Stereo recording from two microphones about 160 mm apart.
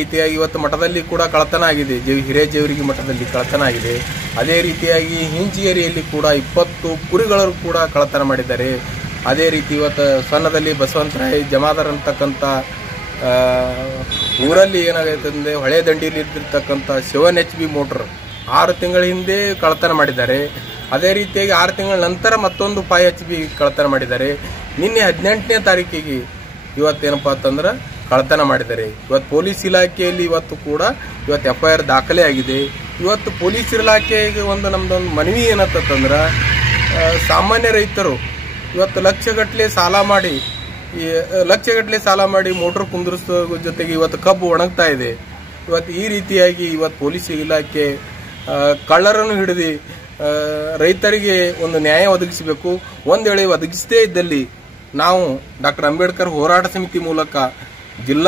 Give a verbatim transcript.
ರೀತಿಯಾಗಿ ಇವತ್ತು ಮಠದಲ್ಲಿ ಕೂಡ ಕಳತನ ಆಗಿದೆ. ಹಿರೇಜೇವರಿಗೆ ಮಠದಲ್ಲಿ ಕಳತನ ಆಗಿದೆ. ಅದೇ ರೀತಿಯಾಗಿ ಹಿಂಜಿಯರಿಯಲ್ಲಿ ಕೂಡ ಇಪ್ಪತ್ತು ಕುರಿಗಳು ಕೂಡ ಕಳತನ ಮಾಡಿದ್ದಾರೆ. ಅದೇ ರೀತಿ ಇವತ್ತು ಸೊನ್ನದಲ್ಲಿ ಬಸವಂತರಾಯ ಜಮಾದಾರ್ ಅಂತಕ್ಕಂಥ ಊರಲ್ಲಿ ಏನಾಗೈತೆ ಅಂದರೆ ಹೊಳೆ ದಂಡಿಯಲ್ಲಿ ಇದ್ದಿರ್ತಕ್ಕಂಥ ಸೆವೆನ್ ಎಚ್ ಬಿ ಮೋಟ್ರ್ ಆರು ತಿಂಗಳ ಹಿಂದೆ ಕಳತನ ಮಾಡಿದ್ದಾರೆ. ಅದೇ ರೀತಿಯಾಗಿ ಆರು ತಿಂಗಳ ನಂತರ ಮತ್ತೊಂದು ಫೈವ್ ಎಚ್ ಬಿ ಕಳತನ ಮಾಡಿದ್ದಾರೆ. ನಿನ್ನೆ ಹದಿನೆಂಟನೇ ತಾರೀಕಿಗೆ ಇವತ್ತೇನಪ್ಪ ಅಂತಂದ್ರೆ ಕಳತನ ಮಾಡಿದ್ದಾರೆ. ಇವತ್ತು ಪೊಲೀಸ್ ಇಲಾಖೆಯಲ್ಲಿ ಇವತ್ತು ಕೂಡ ಇವತ್ತು ಎಫ್ ಐ ಆರ್ ದಾಖಲೆ ಆಗಿದೆ. ಇವತ್ತು ಪೊಲೀಸ್ ಇಲಾಖೆಗೆ ಒಂದು ನಮ್ದೊಂದು ಮನವಿ ಏನಂತಂದ್ರೆ, ಸಾಮಾನ್ಯ ರೈತರು ಇವತ್ತು ಲಕ್ಷಗಟ್ಟಲೆ ಸಾಲ ಮಾಡಿ ಈ ಲಕ್ಷಗಟ್ಟಲೆ ಸಾಲ ಮಾಡಿ ಮೋಟ್ರ್ ಕುಂದಿರಿಸೋ ಜೊತೆಗೆ ಇವತ್ತು ಕಬ್ಬು ಒಣಗ್ತಾ ಇದೆ. ಇವತ್ತು ಈ ರೀತಿಯಾಗಿ ಇವತ್ತು ಪೊಲೀಸ್ ಇಲಾಖೆ ಕಳ್ಳರನ್ನು ಹಿಡಿದು ರೈತರಿಗೆ ಒಂದು ನ್ಯಾಯ ಒದಗಿಸಬೇಕು. ಒಂದು ವೇಳೆ ಒದಗಿಸದೇ ಇದ್ದಲ್ಲಿ ನಾವು ಡಾಕ್ಟರ್ ಅಂಬೇಡ್ಕರ್ ಹೋರಾಟ ಸಮಿತಿ ಮೂಲಕ ಜಿಲ್ಲಾ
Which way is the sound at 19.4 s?
15° left (ahead or behind).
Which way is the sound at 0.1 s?
10° left (ahead or behind).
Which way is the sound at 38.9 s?
15° left (ahead or behind).